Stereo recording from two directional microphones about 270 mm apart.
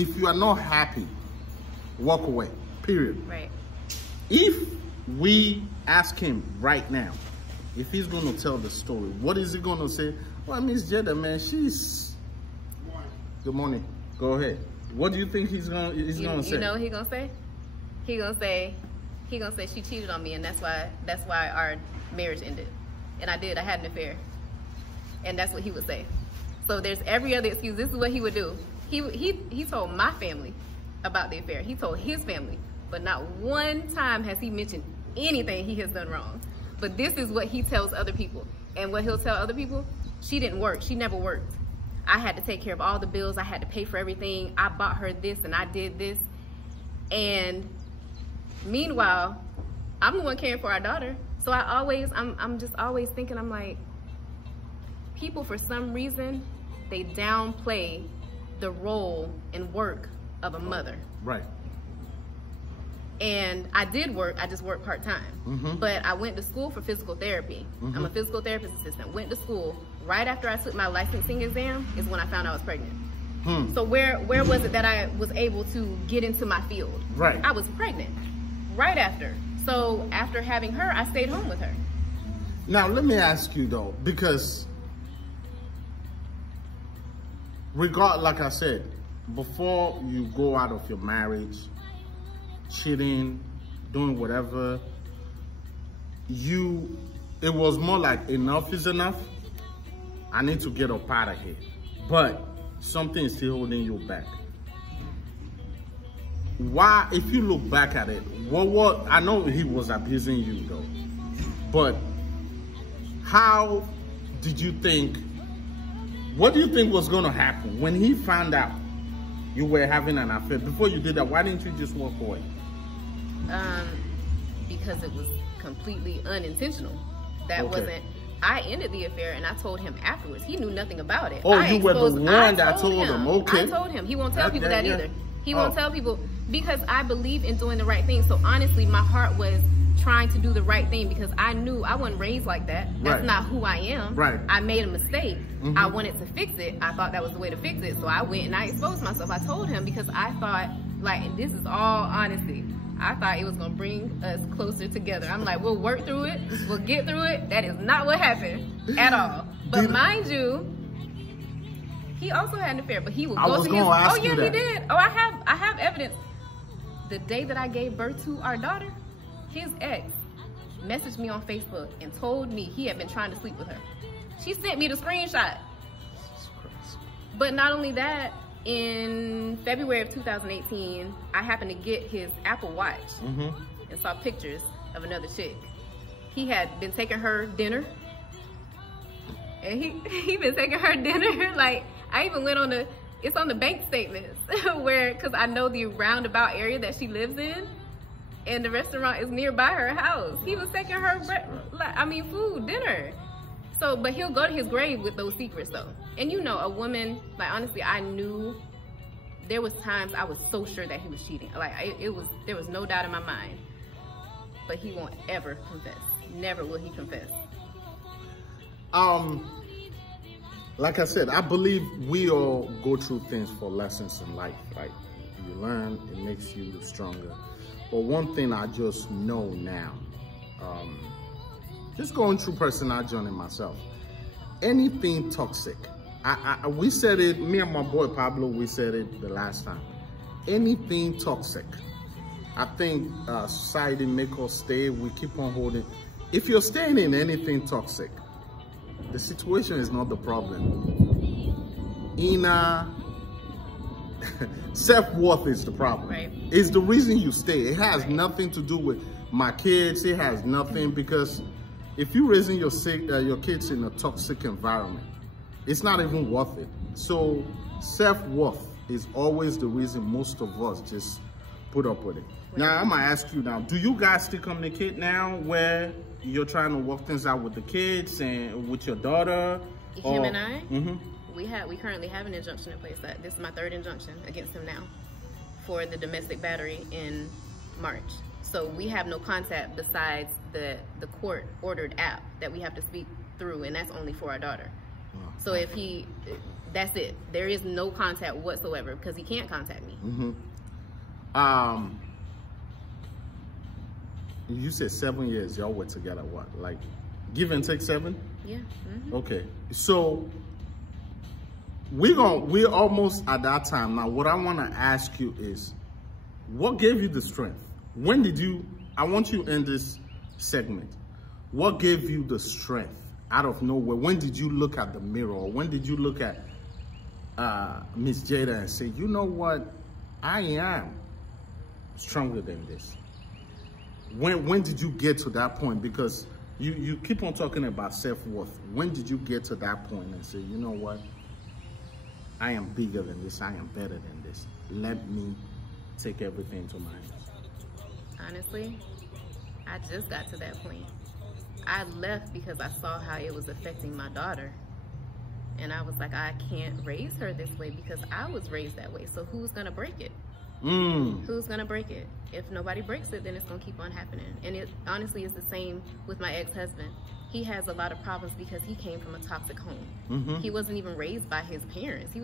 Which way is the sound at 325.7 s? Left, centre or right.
Centre.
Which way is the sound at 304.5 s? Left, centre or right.
Centre.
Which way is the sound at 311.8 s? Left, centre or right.
Centre.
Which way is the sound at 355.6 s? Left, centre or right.
Centre.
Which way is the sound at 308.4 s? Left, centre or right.
Centre.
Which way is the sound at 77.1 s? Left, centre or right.
Centre.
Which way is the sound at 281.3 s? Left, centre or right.
Centre.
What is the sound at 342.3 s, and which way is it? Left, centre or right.
A man's voice, centre.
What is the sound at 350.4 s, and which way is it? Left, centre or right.
A woman's voice, centre.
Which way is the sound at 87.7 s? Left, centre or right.
Centre.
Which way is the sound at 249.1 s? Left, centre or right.
Centre.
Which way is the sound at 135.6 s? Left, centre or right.
Centre.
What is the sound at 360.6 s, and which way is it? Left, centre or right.
Speech, centre.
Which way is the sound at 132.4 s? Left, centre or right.
Centre.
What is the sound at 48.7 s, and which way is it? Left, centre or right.
A woman's voice, centre.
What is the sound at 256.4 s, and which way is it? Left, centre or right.
A man's voice, centre.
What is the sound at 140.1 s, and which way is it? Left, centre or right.
A woman's voice, centre.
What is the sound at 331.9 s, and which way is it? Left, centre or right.
A man's voice, centre.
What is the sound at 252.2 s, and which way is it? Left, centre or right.
A man's voice, centre.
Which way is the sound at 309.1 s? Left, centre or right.
Centre.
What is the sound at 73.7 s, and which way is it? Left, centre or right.
Speech, centre.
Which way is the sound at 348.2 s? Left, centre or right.
Centre.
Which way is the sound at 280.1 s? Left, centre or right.
Centre.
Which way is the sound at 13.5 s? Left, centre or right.
Centre.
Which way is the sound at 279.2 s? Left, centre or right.
Centre.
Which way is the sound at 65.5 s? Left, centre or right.
Centre.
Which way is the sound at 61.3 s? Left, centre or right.
Centre.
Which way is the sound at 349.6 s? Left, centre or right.
Centre.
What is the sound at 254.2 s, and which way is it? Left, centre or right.
A man's voice, centre.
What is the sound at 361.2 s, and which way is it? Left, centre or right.
A woman's voice, centre.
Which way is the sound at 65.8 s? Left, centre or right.
Centre.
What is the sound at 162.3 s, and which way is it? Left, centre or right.
A woman's voice, centre.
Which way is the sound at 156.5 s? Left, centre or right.
Centre.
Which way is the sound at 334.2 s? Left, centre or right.
Centre.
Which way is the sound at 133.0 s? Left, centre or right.
Centre.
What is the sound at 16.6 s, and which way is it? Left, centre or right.
A woman's voice, centre.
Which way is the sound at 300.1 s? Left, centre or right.
Centre.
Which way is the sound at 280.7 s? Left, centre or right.
Centre.